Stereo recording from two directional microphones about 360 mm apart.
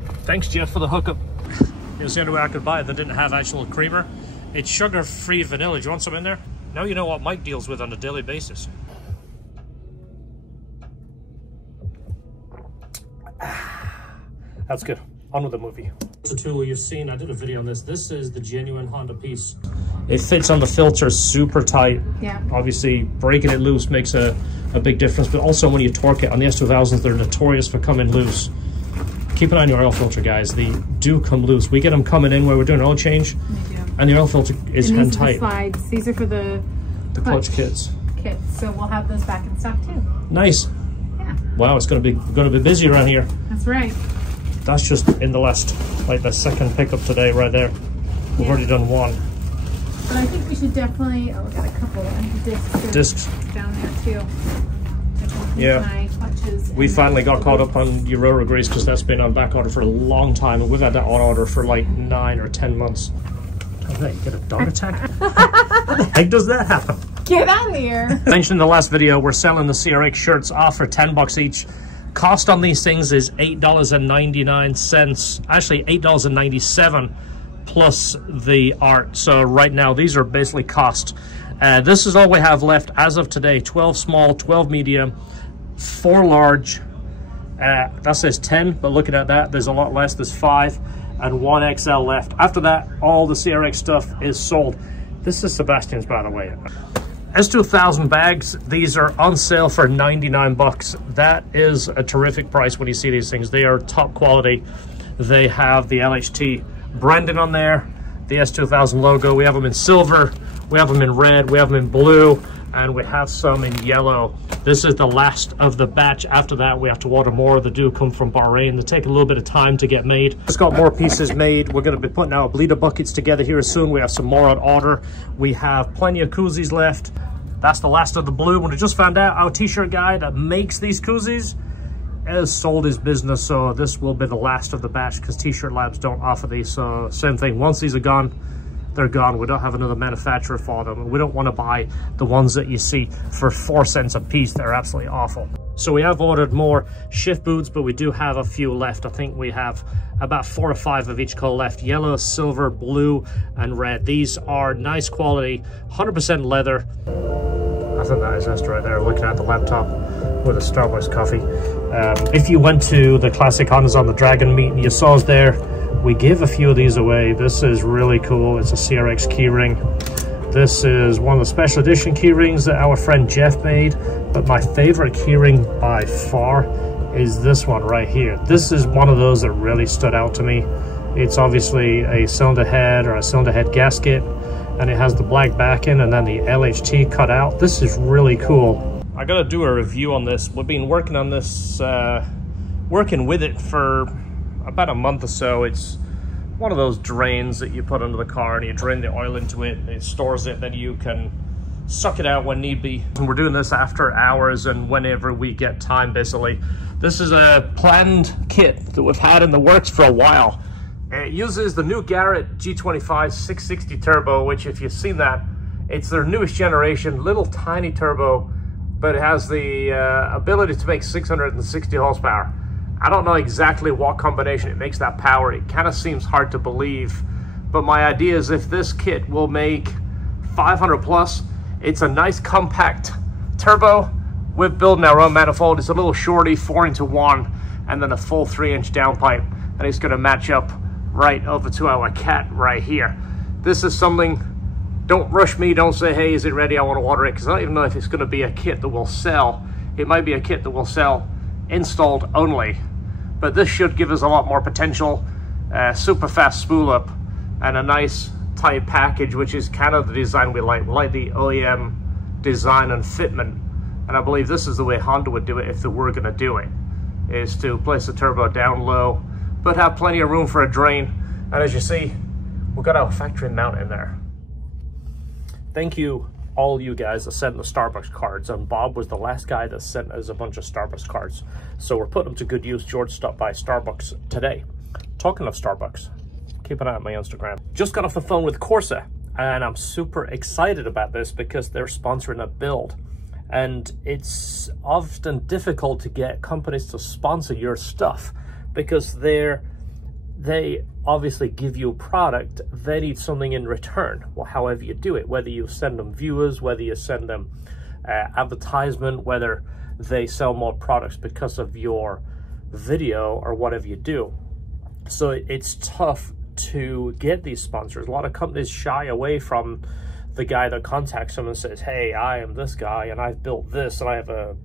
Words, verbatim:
Thanks, Jeff, for the hookup. Here's the only way I could buy it that didn't have actual creamer. It's sugar-free vanilla. Do you want some in there? Now you know what Mike deals with on a daily basis. That's good. On with the movie. It's a tool you've seen. I did a video on this. This is the genuine Honda piece. It fits on the filter super tight. Yeah. Obviously, breaking it loose makes a, a big difference, but also when you torque it on the S two thousands, they're notorious for coming loose. Keep an eye on your oil filter, guys. They do come loose. We get them coming in where we're doing an oil change, and the oil filter is hand tight. These are the slides. These are for the, the clutch, clutch kits. Kits. So we'll have those back in stock too. Nice. Yeah. Wow, it's going to be going to be busy around here. That's right. That's just in the last, like the second pickup today, right there. We've yeah. already done one. But I think we should definitely. Oh, we got a couple of discs, discs. down there too. Yeah, we finally got caught up on Aurora grease because that's been on back order for a long time, and we've had that on order for like nine or ten months. Oh, hey, get a dog attack? How the heck does that happen? Get out of here! Mentioned in the last video, we're selling the C R X shirts off for ten bucks each. Cost on these things is eight dollars and ninety-nine cents. Actually, eight dollars and ninety-seven plus the art. So right now, these are basically cost. Uh, this is all we have left as of today. twelve small, twelve medium, four large. Uh, that says ten, but looking at that, there's a lot less. There's five and one X L left. After that, all the C R X stuff is sold. This is Sebastian's, by the way. S two thousand bags, these are on sale for ninety-nine bucks. That is a terrific price when you see these things. They are top quality. They have the L H T branding on there, the S two thousand logo. We have them in silver, we have them in red, we have them in blue, and we have some in yellow. This is the last of the batch. After that, we have to order more. They do come from Bahrain. They take a little bit of time to get made. It's got more pieces made. We're going to be putting our bleeder buckets together here soon. We have some more on order. We have plenty of koozies left. That's the last of the blue. When we just found out, our t-shirt guy that makes these koozies has sold his business, so this will be the last of the batch because T-Shirt Labs don't offer these. So same thing, once these are gone, they're gone. We don't have another manufacturer for them, and we don't want to buy the ones that you see for four cents a piece. They're absolutely awful. So we have ordered more shift boots, but we do have a few left. I think we have about four or five of each color left: yellow, silver, blue, and red. These are nice quality, one hundred percent leather. I think that is us right there, looking at the laptop with a Starbucks coffee. Um, if you went to the Classic Hondas on the Dragon meet and you saw us there, we give a few of these away. This is really cool. It's a C R X keyring. This is one of the special edition keyrings that our friend Jeff made, but my favorite keyring by far is this one right here. This is one of those that really stood out to me. It's obviously a cylinder head or a cylinder head gasket, and it has the black backing and then the L H T cut out. This is really cool. I gotta do a review on this. We've been working on this, uh, working with it for about a month or so. It's one of those drains that you put under the car and you drain the oil into it, it stores it, then you can suck it out when need be. And we're doing this after hours and whenever we get time, basically. This is a planned kit that we've had in the works for a while. It uses the new Garrett G twenty-five six sixty turbo, which if you've seen that, it's their newest generation, little tiny turbo, but it has the uh, ability to make six hundred sixty horsepower. I don't know exactly what combination it makes that power. It kind of seems hard to believe, but my idea is if this kit will make five hundred plus, it's a nice compact turbo. We're building our own manifold. It's a little shorty, four into one, and then a full three inch downpipe, and it's gonna match up right over to our cat right here. This is something, don't rush me, don't say, hey, is it ready? I wanna order it, because I don't even know if it's gonna be a kit that will sell. It might be a kit that will sell installed only, but this should give us a lot more potential. Uh, super fast spool up and a nice tight package, which is kind of the design we like. We like the O E M design and fitment, and I believe this is the way Honda would do it if they were going to do it, is to place the turbo down low but have plenty of room for a drain. And as you see, we've got our factory mount in there. Thank you all you guys that sent the Starbucks cards, and Bob was the last guy that sent us a bunch of Starbucks cards, so we're putting them to good use. George stopped by Starbucks today. Talking of Starbucks, keep an eye on my Instagram. Just got off the phone with Corsa, and I'm super excited about this because they're sponsoring a build, and it's often difficult to get companies to sponsor your stuff because they're they obviously give you a product, they need something in return. Well, however you do it, whether you send them viewers, whether you send them uh, advertisement, whether they sell more products because of your video or whatever you do. So it's tough to get these sponsors. A lot of companies shy away from the guy that contacts them and says, hey, I am this guy and I've built this and I have a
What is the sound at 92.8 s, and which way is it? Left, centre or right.
Speech, centre.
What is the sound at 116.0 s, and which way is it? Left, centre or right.
Speech, centre.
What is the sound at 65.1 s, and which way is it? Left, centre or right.
Speech, centre.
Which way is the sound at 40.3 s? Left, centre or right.
Centre.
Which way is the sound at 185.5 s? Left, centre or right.
Centre.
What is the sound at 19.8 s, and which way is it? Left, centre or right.
Speech, centre.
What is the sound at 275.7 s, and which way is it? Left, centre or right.
A man's voice, centre.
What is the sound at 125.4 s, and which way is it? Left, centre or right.
A man's voice, centre.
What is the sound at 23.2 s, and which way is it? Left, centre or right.
Speech, centre.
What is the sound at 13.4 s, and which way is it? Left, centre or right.
Gasp, centre.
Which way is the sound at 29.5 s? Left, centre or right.
Centre.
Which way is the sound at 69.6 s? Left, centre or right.
Centre.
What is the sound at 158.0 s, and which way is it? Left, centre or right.
A man's voice, centre.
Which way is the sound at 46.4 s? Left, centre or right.
Centre.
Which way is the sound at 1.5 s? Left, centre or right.
Centre.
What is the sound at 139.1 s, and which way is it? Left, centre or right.
A man's voice, centre.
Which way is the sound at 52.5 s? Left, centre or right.
Centre.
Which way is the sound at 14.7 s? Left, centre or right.
Centre.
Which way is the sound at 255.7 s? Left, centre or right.
Centre.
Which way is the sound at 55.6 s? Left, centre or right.
Centre.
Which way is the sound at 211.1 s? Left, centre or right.
Centre.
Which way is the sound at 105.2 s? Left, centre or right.
Centre.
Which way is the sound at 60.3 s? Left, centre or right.
Centre.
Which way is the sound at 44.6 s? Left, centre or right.
Centre.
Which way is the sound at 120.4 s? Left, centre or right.
Centre.